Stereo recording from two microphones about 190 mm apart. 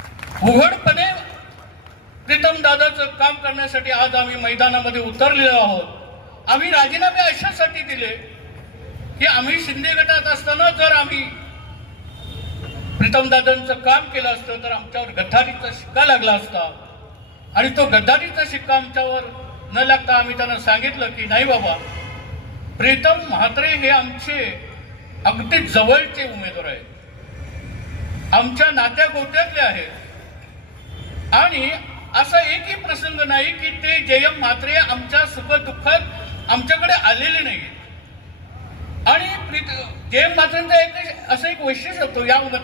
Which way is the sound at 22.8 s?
60° left (ahead or behind).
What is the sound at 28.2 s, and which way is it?
A woman's voice, 60° left (ahead or behind).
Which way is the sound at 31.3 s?
55° left (ahead or behind).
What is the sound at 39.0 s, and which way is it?
A woman's voice, 60° left (ahead or behind).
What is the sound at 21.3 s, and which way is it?
A man's voice, 55° left (ahead or behind).